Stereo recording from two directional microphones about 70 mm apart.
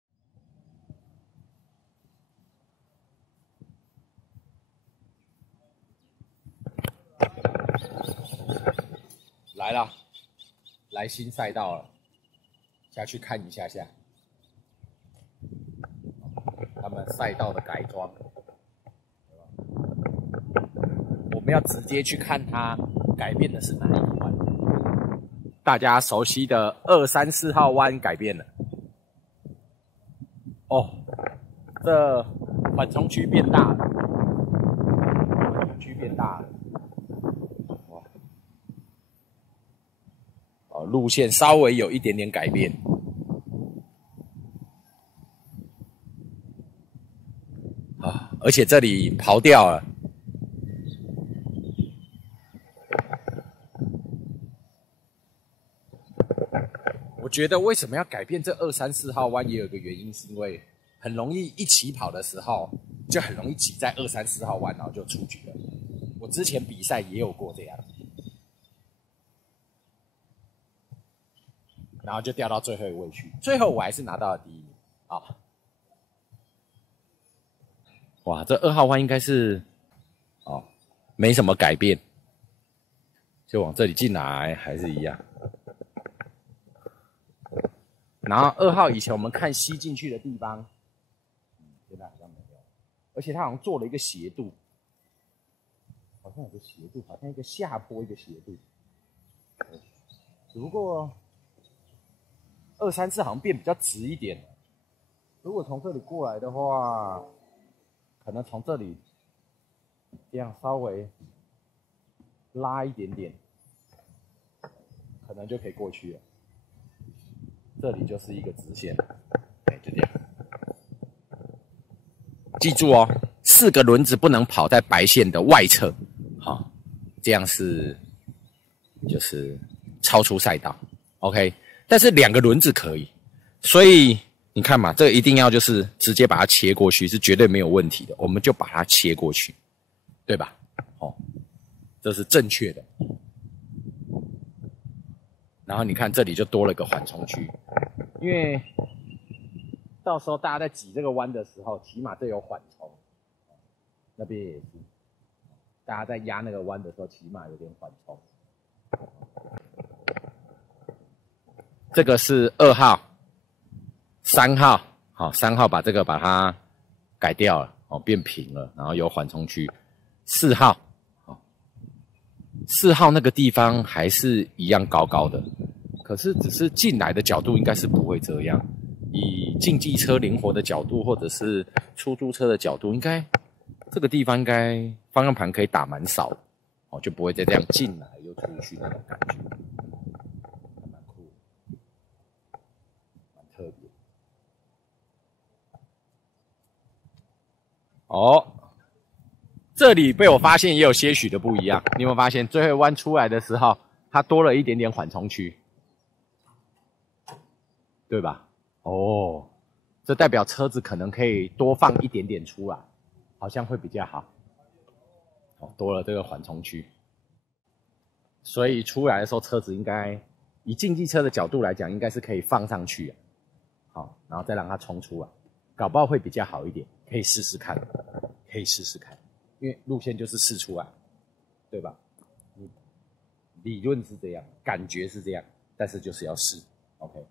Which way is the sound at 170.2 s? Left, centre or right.
Centre.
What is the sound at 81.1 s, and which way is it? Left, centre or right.
Speech, left.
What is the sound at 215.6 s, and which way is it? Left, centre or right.
Speech, left.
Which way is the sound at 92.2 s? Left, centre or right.
Right.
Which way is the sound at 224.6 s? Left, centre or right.
Left.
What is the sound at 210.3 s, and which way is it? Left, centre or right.
Speech, centre.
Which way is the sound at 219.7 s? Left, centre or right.
Left.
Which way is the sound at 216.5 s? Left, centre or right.
Left.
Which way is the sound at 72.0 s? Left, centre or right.
Centre.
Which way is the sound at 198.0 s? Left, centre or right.
Centre.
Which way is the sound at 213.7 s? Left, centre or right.
Left.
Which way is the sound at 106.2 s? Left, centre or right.
Right.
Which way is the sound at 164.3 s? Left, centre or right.
Left.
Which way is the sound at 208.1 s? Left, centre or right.
Centre.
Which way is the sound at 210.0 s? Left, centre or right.
Centre.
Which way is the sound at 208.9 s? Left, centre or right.
Centre.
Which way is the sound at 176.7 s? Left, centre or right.
Centre.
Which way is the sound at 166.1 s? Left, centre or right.
Centre.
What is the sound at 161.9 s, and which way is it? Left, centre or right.
Speech, left.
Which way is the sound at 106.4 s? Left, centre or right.
Right.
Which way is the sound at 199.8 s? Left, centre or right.
Centre.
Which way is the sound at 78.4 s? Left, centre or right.
Left.